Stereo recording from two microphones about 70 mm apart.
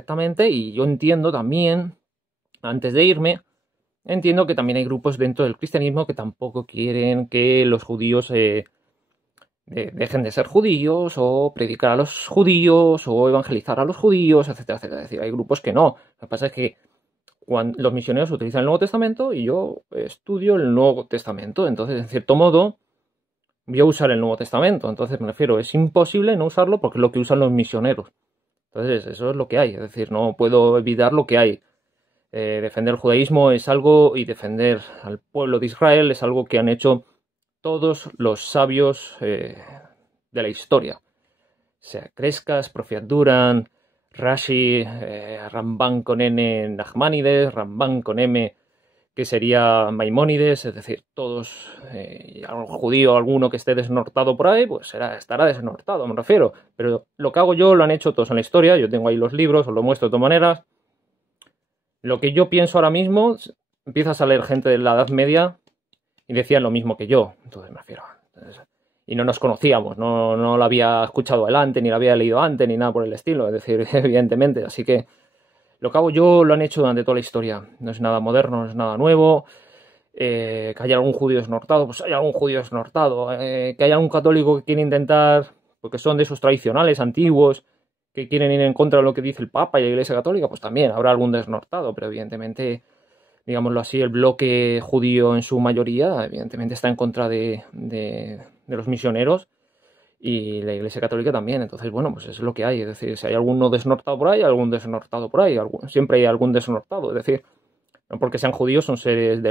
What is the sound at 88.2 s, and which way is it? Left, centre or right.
Speech, right.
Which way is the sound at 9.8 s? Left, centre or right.
Right.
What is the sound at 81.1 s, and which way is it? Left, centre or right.
Speech, right.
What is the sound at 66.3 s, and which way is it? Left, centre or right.
Speech, right.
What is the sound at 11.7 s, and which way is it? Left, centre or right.
Speech, right.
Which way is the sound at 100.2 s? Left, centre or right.
Right.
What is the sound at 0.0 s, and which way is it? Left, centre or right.
Speech, right.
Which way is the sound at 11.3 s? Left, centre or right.
Right.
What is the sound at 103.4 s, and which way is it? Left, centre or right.
Speech, right.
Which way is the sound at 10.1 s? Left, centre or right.
Centre.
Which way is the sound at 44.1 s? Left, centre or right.
Right.